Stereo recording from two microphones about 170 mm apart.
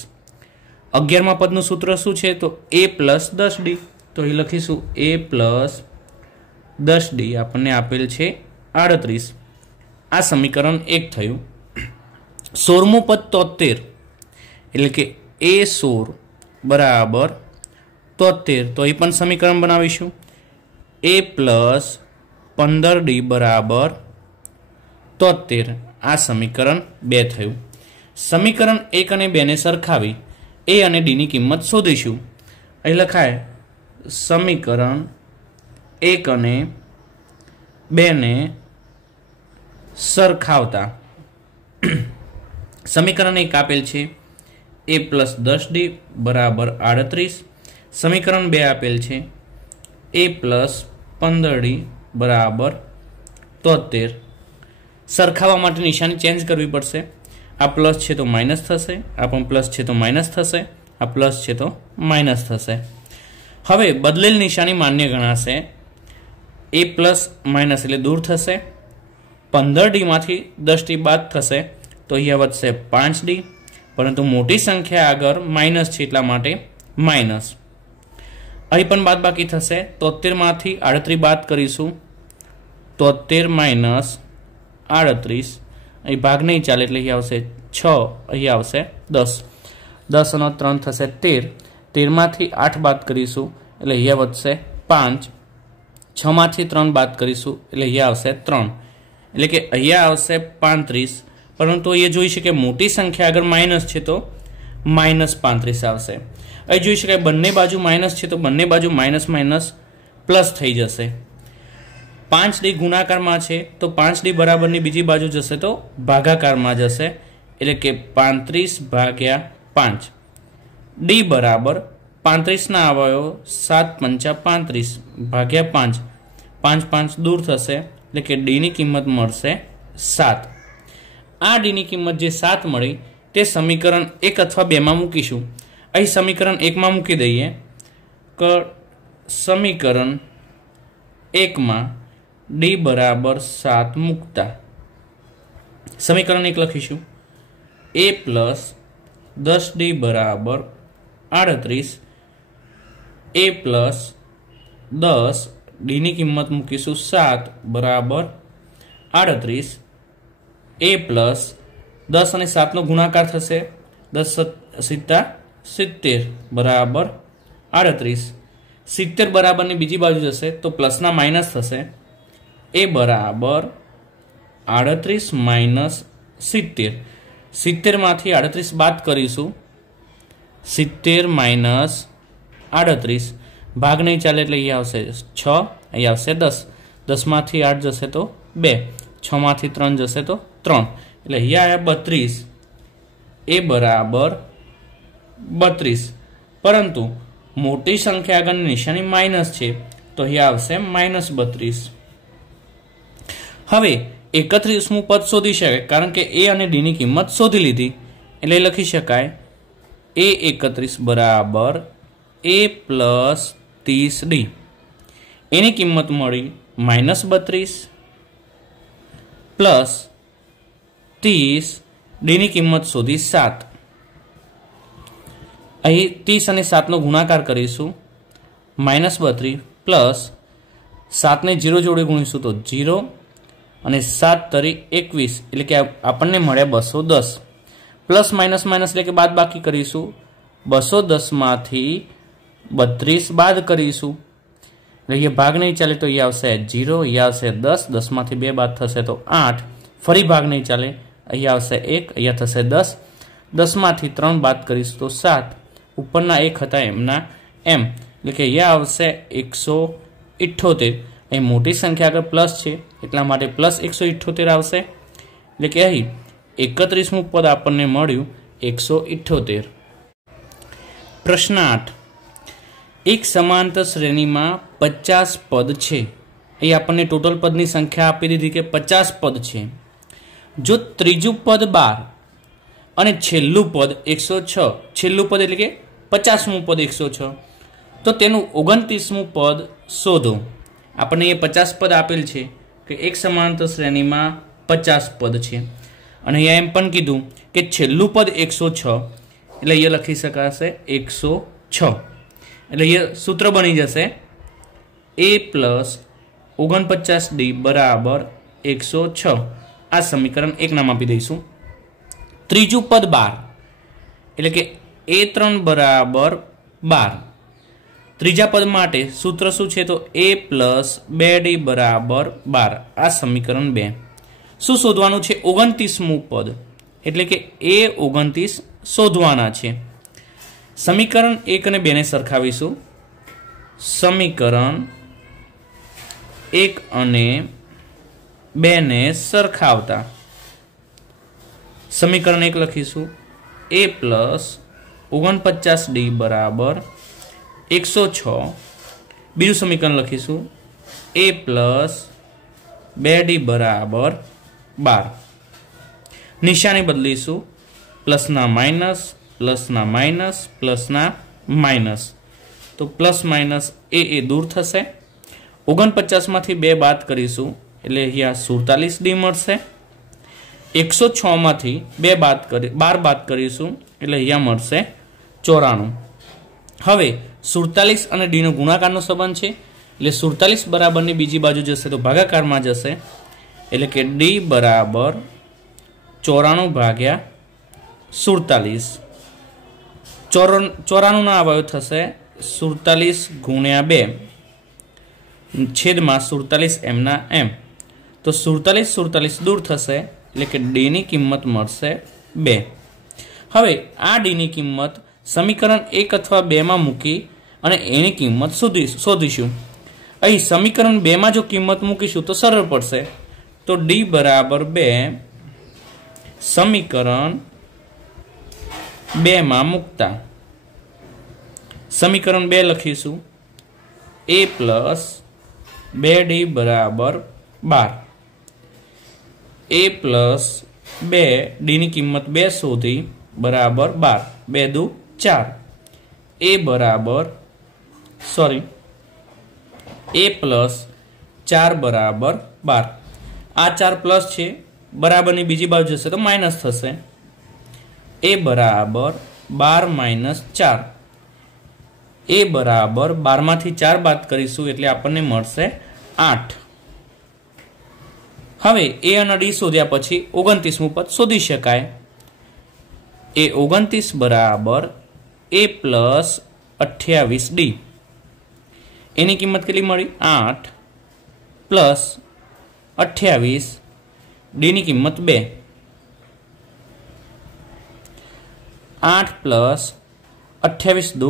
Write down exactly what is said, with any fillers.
અગિયારમા પદનું સૂત્ર શું છે? તો એ પ્લસ દસ ડી. તો એ લખીશું એ પ્લસ દસ ડી આપણને આપેલ છે આડત્રીસ. આ સમીકરણ એક થયું. સોળમું પદ તોતેર એટલે કે એ સોળ બરાબર તોતેર. તો એ પણ સમીકરણ બનાવીશું. એ પ્લસ પંદર ડી બરાબર તોતેર. આ સમીકરણ બે થયું. સમીકરણ એક અને બે ને સરખાવી એ અને ડીની કિંમત શોધીશું. અહીં લખાય સમીકરણ એક અને બે ને સરખાવતા સમીકરણ એક આપેલ છે એ પ્લસ દસ ડી બરાબર આડત્રીસ. સમીકરણ બે આપેલ છે એ પ્લસ પંદર ડી બરાબર તોતેર. સરખાવવા માટે નિશાની ચેન્જ કરવી પડશે. આ પ્લસ છે તો માઇનસ થશે, આ પણ પ્લસ છે તો માઇનસ થશે, આ પ્લસ છે તો માઇનસ થશે. હવે બદલેલ નિશાની માન્ય ગણાશે. એ પ્લસ માઇનસ એટલે દૂર થશે. પંદર ડીમાંથી દસ ડી બાદ થશે તો અહીંયા વધશે પાંચ ડી, પરંતુ મોટી સંખ્યા આગળ માઇનસ છે એટલા માટે માઇનસ. અહીં પણ બાદ બાકી થશે. તોતેરમાંથી આડત્રીસ બાદ કરીશું. તોતેર માઇનસ આડત્રીસ. અહીં ભાગ નહીં ચાલે એટલે અહીં આવશે છ, અહીં આવશે દસ. દસ અને ત્રણ થશે તેર. તેરમાંથી આઠ બાદ કરીશું એટલે અહીંયા વધશે પાંચ. છમાંથી ત્રણ બાદ કરીશું એટલે અહીંયા આવશે ત્રણ, એટલે કે અહીંયા આવશે પાંત્રીસ. પરંતુ એ જોઈ શકે મોટી સંખ્યા આગળ માઇનસ છે તો માઇનસ પાંત્રીસ આવશે. અહીં જોઈ શકાય બંને બાજુ માઇનસ છે તો બંને બાજુ માઇનસ માઇનસ પ્લસ થઈ જશે. પાંચ ડી ગુણાકારમાં છે તો પાંચ ડી બરાબરની બીજી બાજુ જશે તો ભાગાકારમાં જશે, એટલે કે પાંત્રીસ ભાગ્યા પાંચ. ડી બરાબર પાંત્રીસના અવયવો સાત પંચા પાંત્રીસ ભાગ્યા પાંચ. પાંચ પાંચ દૂર થશે એટલે કે ડીની કિંમત મળશે સાત. આ ડીની કિંમત જે સાત મળી તે સમીકરણ એક અથવા બેમાં મૂકીશું. અહીં સમીકરણ એકમાં મૂકી દઈએ કે સમીકરણ એકમાં ડી બરાબર સાત મૂકતા સમીકરણ એક લખીશું એ પ્લસ દસ ડી બરાબર આડત્રીસ. એ પ્લસ દસ ડીની કિંમત મૂકીશું સાત બરાબર આડત્રીસ. એ પ્લસ દસ અને સાતનો ગુણાકાર થશે. દસ સિત્તા સિત્તેર બરાબર આડત્રીસ. સિત્તેર બરાબરની બીજી બાજુ જશે તો પ્લસના માઇનસ થશે. એ બરાબર આડત્રીસ માઇનસ સિત્તેર. સિત્તેરમાંથી આડત્રીસ બાદ કરીશું. સિત્તેર માઇનસ આડત્રીસ. ભાગ નહીં ચાલે એટલે અહીંયા આવશે છ, અહીંયા આવશે દસ. દસમાંથી આઠ જશે તો બે, છમાંથી ત્રણ જશે તો ત્રણ, એટલે અહીંયા આવ્યા બત્રીસ. એ બરાબર બત્રીસ. પરંતુ મોટી સંખ્યા આગળની નિશાની માઇનસ છે તો અહીંયા આવશે માઇનસ બત્રીસ. હવે એકત્રીસમું પદ શોધી શકાય કારણ કે એ અને ડીની કિંમત શોધી લીધી, એટલે લખી શકાય એ એકત્રીસ બરાબર એ પ્લસ ત્રીસ ડી. એની કિંમત મળી માઇનસ બત્રીસ પ્લસ ત્રીસ. ડીની કિંમત શોધી સાત. અહીં ત્રીસ અને સાતનો ગુણાકાર કરીશું. માઇનસ બત્રીસ પ્લસ સાતને જીરો જોડે ગુણીશું તો જીરો અને સાત તરી એકવીસ, એટલે કે આપણને મળ્યા બસો દસ. પ્લસ માઇનસ માઇનસ એટલે કે બાદ બાકી કરીશું. બસો દસમાંથી बत्रीस बाद करीशुं એટલે भाग नहीं चाले तो ये आवशे जीरो, ये आवशे दस, दस मांथी बे बाद थशे तो आठ, फरी भाग नहीं चाले अहीं आवशे एक, अहीं थशे दस, दस मांथी त्रण बाद करीशुं तो सात, उपरना एक हता एमना एम એટલે કે ये आवशे एक सौ इठोतेर। अहीं मोटी संख्या आगळ प्लस छे એટલા માટે प्लस एक सौ इठोतेर आवशे એટલે કે અહીં एकत्रीसमुं पद आपणने मळ्युं एक सौ इठोतेर। प्रश्न आठ, एक समांतर श्रेणी में पचास पद छे। अहीं आपणने टोटल पदनी संख्या आपी दीधी के पचास पद छे। जो त्रीजु पद बार अने छेल्लुं पद एक सौ छ, छेल्लुं पद एटले के पचासमुं पद एक सौ छ, तो तेनुं ओगणतीसमुं पद शोधो। आपणे ये पचास पद आपेल छे कि एक समांतर श्रेणी में पचास पद छे अने अहींया एम पण कीधुं के छेल्लुं पद एक सौ छ एटले ये लखी शकाशे एक सौ छ। एटले ये सूत्र बनी जशे ए प्लस ओगणपचास डी बराबर एक सौ छ। आ समीकरण एक नाम आपी दईशुं। त्रीजु पद बार एटले के ए त्रण बराबर बार। त्रीजा पद माटे सूत्र शुं छे तो ए प्लस बे डी बराबर बार। आ समीकरण बे। शुं शोधवानुं छे? ओगणतीसमुं पद एटले के ए ओगणतीस शोधवाना छे। समीकरण एक ने बे ने सरखावीशुं। समीकरण एक अने बे ने सरखावता समीकरण एक लखीशुं ए प्लस ओगणपचास डी बराबर एक सौ छ। बीजू समीकरण लखीशुं ए प्लस बे डी बराबर बार। निशानी बदलीशुं प्लस ना माइनस, प्लस ना माइनस, प्लस ना माइनस, तो प्लस माइनस ए ए दूर थशे। ओगणपचास मांथी बे बात करीशुं एटले अहींया सुड़तालीस डी मळशे। एक सौ छ मांथी बे बात करी बार बात करीशुं एटले अहींया मळशे चौराणु। हवे सुड़तालीस अने डी नो गुणाकारनो संबंध छे एटले सुड़तालीस बराबरनी बीजी बाजू जशे तो भागाकारमां जशे एटले के डी बराबर चौराणु भाग्या सुड़तालीस। चौराणु ना अवयव थशे सुड़तालीस गुण्या बे छेद में सुड़तालीस एम ना एम, तो सुड़तालीस सुड़तालीस दूर थशे एटले के डी नी किंमत मळशे बे। हवे आ डी नी किंमत समीकरण एक अथवा बे में मूकी अने एनी किंमत शोधी शोधीशुं। अहीं समीकरण बे में जो किंमत मूकीशुं तो सरळ पड़शे, तो डी बराबर बे समीकरण बे में मूकता समीकरण बे लखीशुं ए प्लस बे डी बराबर बार। ए प्लस बे डी नी किंमत बे शोधी बराबर बार, बे दू चार। ए बराबर सॉरी ए प्लस चार बराबर बार। आ चार प्लस छे बराबरनी बीजी बाजू जशे तो माइनस थशे। ए बराबर बार माइनस चार। ए बराबर बार मांथी चार बात करीशुं एटले आपणने मळशे आठ। हवे ए अने डी शोध्या पछी ओगणतीसमुं पद शोधी शकाय। ए ओगणतीस बराबर ए प्लस अठावीस डी। एनी किंमत केटली मळी? आठ प्लस अठावीस डी नी किंमत बे। आठ प्लस अठावीस दो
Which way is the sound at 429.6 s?
35° right (ahead or behind).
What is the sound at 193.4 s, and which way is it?
Speech, 40° right (ahead or behind).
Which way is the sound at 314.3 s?
50° right (ahead or behind).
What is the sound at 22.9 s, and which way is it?
Speech, 50° right (ahead or behind).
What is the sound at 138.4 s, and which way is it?
Speech, 45° right (ahead or behind).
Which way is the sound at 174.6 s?
40° right (ahead or behind).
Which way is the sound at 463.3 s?
40° right (ahead or behind).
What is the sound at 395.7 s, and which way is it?
Speech, 40° right (ahead or behind).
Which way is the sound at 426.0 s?
35° right (ahead or behind).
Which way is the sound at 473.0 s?
35° right (ahead or behind).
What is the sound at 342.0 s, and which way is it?
A man's voice, 55° right (ahead or behind).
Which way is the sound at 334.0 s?
55° right (ahead or behind).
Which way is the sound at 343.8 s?
55° right (ahead or behind).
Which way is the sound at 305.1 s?
55° right (ahead or behind).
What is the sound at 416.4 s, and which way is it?
Speech, 45° right (ahead or behind).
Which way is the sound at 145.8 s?
45° right (ahead or behind).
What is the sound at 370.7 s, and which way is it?
A man's voice, 40° right (ahead or behind).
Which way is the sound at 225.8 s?
35° right (ahead or behind).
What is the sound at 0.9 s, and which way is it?
A man's voice, 45° right (ahead or behind).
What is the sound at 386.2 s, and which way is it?
A man's voice, 45° right (ahead or behind).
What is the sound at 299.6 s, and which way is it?
Speech, 60° right (ahead or behind).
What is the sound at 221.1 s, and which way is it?
Speech, 35° right (ahead or behind).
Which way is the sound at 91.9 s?
25° right (ahead or behind).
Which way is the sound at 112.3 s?
40° right (ahead or behind).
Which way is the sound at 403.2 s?
35° right (ahead or behind).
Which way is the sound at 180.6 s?
40° right (ahead or behind).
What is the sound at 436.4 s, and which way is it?
A man's voice, 35° right (ahead or behind).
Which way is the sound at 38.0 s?
60° right (ahead or behind).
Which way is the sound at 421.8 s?
45° right (ahead or behind).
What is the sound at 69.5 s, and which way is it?
A man's voice, 40° right (ahead or behind).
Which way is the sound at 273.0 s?
40° right (ahead or behind).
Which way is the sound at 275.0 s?
40° right (ahead or behind).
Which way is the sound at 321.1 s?
50° right (ahead or behind).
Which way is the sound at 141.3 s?
40° right (ahead or behind).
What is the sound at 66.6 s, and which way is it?
Speech, 45° right (ahead or behind).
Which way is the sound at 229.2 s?
35° right (ahead or behind).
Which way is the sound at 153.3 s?
40° right (ahead or behind).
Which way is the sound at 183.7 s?
35° right (ahead or behind).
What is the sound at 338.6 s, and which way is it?
A man's voice, 55° right (ahead or behind).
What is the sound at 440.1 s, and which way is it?
A man's voice, 35° right (ahead or behind).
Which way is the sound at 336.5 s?
55° right (ahead or behind).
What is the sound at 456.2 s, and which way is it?
A man's voice, 30° right (ahead or behind).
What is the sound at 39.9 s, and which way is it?
Speech, 60° right (ahead or behind).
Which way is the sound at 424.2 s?
35° right (ahead or behind).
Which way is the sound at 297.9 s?
40° right (ahead or behind).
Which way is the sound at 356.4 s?
50° right (ahead or behind).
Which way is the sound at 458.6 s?
35° right (ahead or behind).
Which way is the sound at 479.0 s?
30° right (ahead or behind).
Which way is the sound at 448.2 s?
35° right (ahead or behind).